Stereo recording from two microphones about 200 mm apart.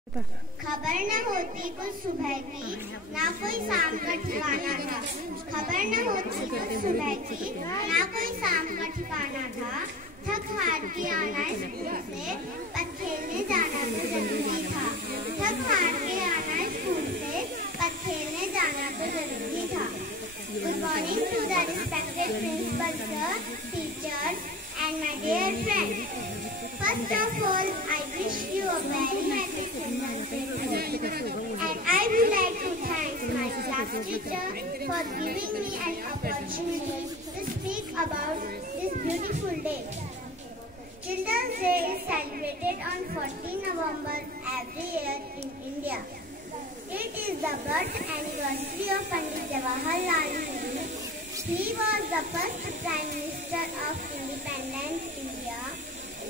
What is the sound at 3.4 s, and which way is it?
A child's voice, 45° right (ahead or behind).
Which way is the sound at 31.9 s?
45° right (ahead or behind).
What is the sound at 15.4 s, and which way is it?
Children playing, 40° right (ahead or behind).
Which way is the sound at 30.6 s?
50° right (ahead or behind).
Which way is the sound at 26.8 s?
45° right (ahead or behind).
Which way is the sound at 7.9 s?
45° right (ahead or behind).